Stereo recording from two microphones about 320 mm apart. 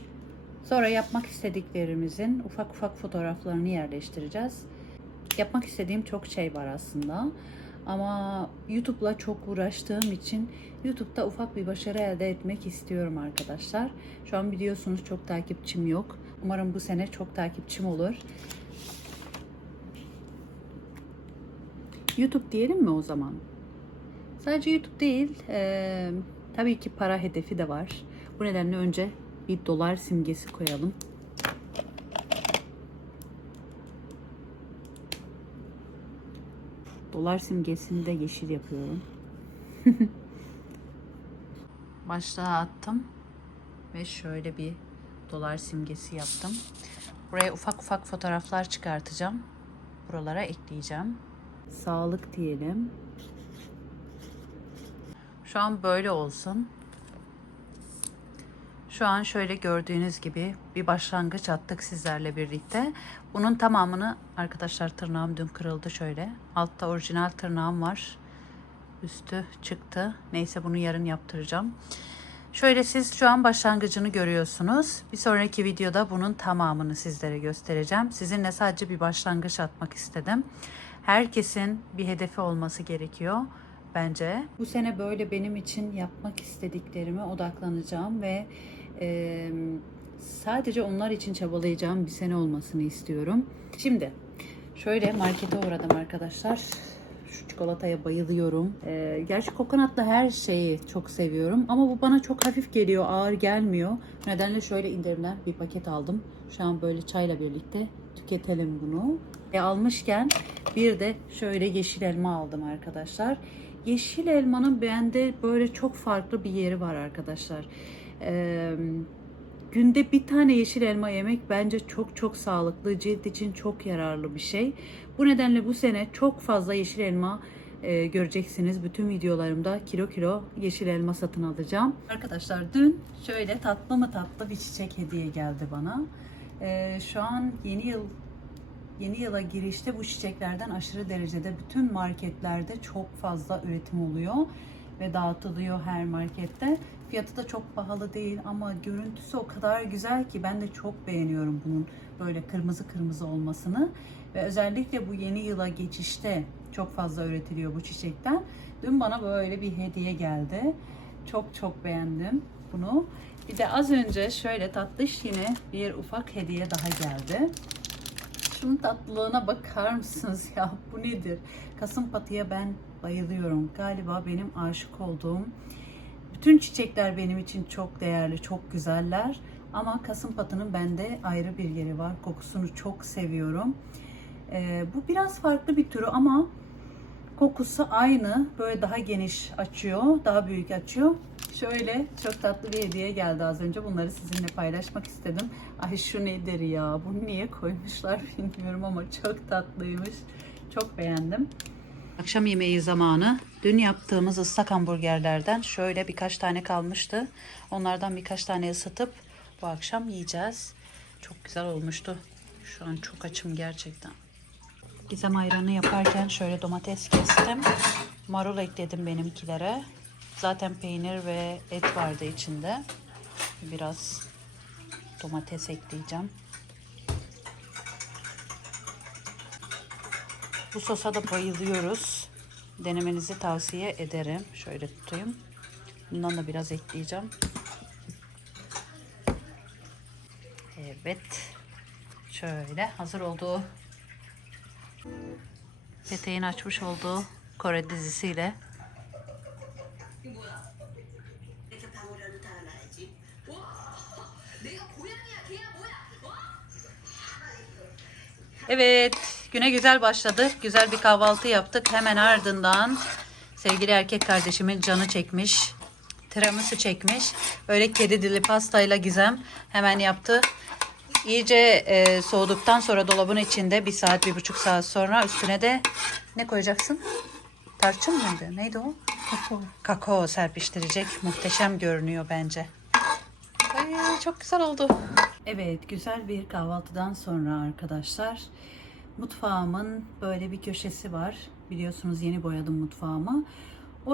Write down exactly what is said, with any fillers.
Sonra yapmak istediklerimizin ufak ufak fotoğraflarını yerleştireceğiz. Yapmak istediğim çok şey var aslında. Ama YouTube'la çok uğraştığım için YouTube'da ufak bir başarı elde etmek istiyorum arkadaşlar. Şu an biliyorsunuz çok takipçim yok. Umarım bu sene çok takipçim olur. YouTube diyelim mi o zaman? Sadece YouTube değil, e, tabii ki para hedefi de var. Bu nedenle önce bir dolar simgesi koyalım. Dolar simgesini de yeşil yapıyorum. Başlığa attım ve şöyle bir dolar simgesi yaptım. Buraya ufak ufak fotoğraflar çıkartacağım. Buralara ekleyeceğim. Sağlık diyelim. Şu an böyle olsun. Şu an şöyle gördüğünüz gibi bir başlangıç attık sizlerle birlikte. Bunun tamamını arkadaşlar, tırnağım dün kırıldı şöyle. Altta orijinal tırnağım var. Üstü çıktı. Neyse bunu yarın yaptıracağım. Şöyle siz şu an başlangıcını görüyorsunuz. Bir sonraki videoda bunun tamamını sizlere göstereceğim. Sizinle sadece bir başlangıç atmak istedim. Herkesin bir hedefi olması gerekiyor bence. Bu sene böyle benim için yapmak istediklerime odaklanacağım ve e, sadece onlar için çabalayacağım bir sene olmasını istiyorum. Şimdi şöyle markete uğradım arkadaşlar. Şu çikolataya bayılıyorum. Ee, gerçi kokonatla her şeyi çok seviyorum. Ama bu bana çok hafif geliyor. Ağır gelmiyor. Nedenle şöyle indirimden bir paket aldım. Şu an böyle çayla birlikte tüketelim bunu. E, almışken bir de şöyle yeşil elma aldım arkadaşlar. Yeşil elmanın bende böyle çok farklı bir yeri var arkadaşlar. Ee, günde bir tane yeşil elma yemek bence çok çok sağlıklı. Cilt için çok yararlı bir şey. Bu nedenle bu sene çok fazla yeşil elma e, göreceksiniz. Bütün videolarımda kilo kilo yeşil elma satın alacağım. Arkadaşlar dün şöyle tatlı mı tatlı bir çiçek hediye geldi bana. E, şu an yeni yıl Yeni yıla girişte bu çiçeklerden aşırı derecede bütün marketlerde çok fazla üretim oluyor ve dağıtılıyor her markette. Fiyatı da çok pahalı değil ama görüntüsü o kadar güzel ki ben de çok beğeniyorum bunun böyle kırmızı kırmızı olmasını. Ve özellikle bu yeni yıla geçişte çok fazla üretiliyor bu çiçekten. Dün bana böyle bir hediye geldi. Çok çok beğendim bunu. Bir de az önce şöyle tatlış yine bir ufak hediye daha geldi. Şunun tatlılığına bakar mısınız ya? Bu nedir? Kasımpatı'ya ben bayılıyorum. Galiba benim aşık olduğum. Bütün çiçekler benim için çok değerli, çok güzeller. Ama Kasımpatı'nın bende ayrı bir yeri var. Kokusunu çok seviyorum. Ee, bu biraz farklı bir türü ama kokusu aynı. Böyle daha geniş açıyor, daha büyük açıyor. Şöyle çok tatlı bir hediye geldi az önce. Bunları sizinle paylaşmak istedim. Ay şu nedir ya? Bunu niye koymuşlar bilmiyorum ama çok tatlıymış. Çok beğendim. Akşam yemeği zamanı. Dün yaptığımız ıslak hamburgerlerden şöyle birkaç tane kalmıştı. Onlardan birkaç tane ısıtıp bu akşam yiyeceğiz. Çok güzel olmuştu. Şu an çok açım gerçekten. Gizem ayranı yaparken şöyle domates kestim. Marul ekledim benimkilere. Zaten peynir ve et vardı içinde. Biraz domates ekleyeceğim. Bu sosa da bayılıyoruz. Denemenizi tavsiye ederim. Şöyle tutayım. Bundan da biraz ekleyeceğim. Evet. Şöyle hazır oldu. Peteğin açmış olduğu Kore dizisiyle evet, güne güzel başladık. Güzel bir kahvaltı yaptık. Hemen ardından sevgili erkek kardeşimin canı çekmiş. Tiramisu çekmiş. Böyle kedi dili pastayla Gizem hemen yaptı. İyice e, soğuduktan sonra dolabın içinde bir saat, bir buçuk saat sonra üstüne de ne koyacaksın? Tarçın mıydı? Neydi o? Kakao. Kakao serpiştirecek. Muhteşem görünüyor bence. Ay, çok güzel oldu. Evet, güzel bir kahvaltıdan sonra arkadaşlar mutfağımın böyle bir köşesi var. Biliyorsunuz yeni boyadım mutfağımı.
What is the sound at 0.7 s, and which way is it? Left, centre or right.
A woman's voice, centre.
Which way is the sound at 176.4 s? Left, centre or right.
Centre.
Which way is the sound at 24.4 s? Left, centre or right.
Centre.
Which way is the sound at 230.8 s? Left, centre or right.
Centre.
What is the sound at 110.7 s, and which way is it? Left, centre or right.
Speech, centre.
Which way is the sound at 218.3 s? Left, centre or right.
Centre.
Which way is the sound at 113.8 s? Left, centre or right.
Centre.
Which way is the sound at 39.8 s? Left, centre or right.
Centre.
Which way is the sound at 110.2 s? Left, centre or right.
Left.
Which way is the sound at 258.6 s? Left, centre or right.
Centre.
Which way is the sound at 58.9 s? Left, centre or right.
Centre.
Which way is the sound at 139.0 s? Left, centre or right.
Centre.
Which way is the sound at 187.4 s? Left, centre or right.
Centre.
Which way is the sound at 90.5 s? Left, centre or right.
Centre.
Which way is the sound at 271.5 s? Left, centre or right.
Centre.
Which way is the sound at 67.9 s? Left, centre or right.
Centre.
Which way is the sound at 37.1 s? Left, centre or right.
Centre.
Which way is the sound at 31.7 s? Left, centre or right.
Left.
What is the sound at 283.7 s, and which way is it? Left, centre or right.
Speech, centre.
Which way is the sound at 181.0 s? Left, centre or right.
Centre.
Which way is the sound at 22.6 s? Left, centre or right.
Centre.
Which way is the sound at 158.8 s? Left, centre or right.
Centre.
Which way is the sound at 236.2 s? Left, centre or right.
Centre.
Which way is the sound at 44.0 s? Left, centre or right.
Centre.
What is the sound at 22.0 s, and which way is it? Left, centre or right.
Speech, centre.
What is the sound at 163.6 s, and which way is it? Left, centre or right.
A woman's voice, centre.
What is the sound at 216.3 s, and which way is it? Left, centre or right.
A woman's voice, centre.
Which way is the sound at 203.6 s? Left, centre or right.
Centre.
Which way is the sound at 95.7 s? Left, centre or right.
Centre.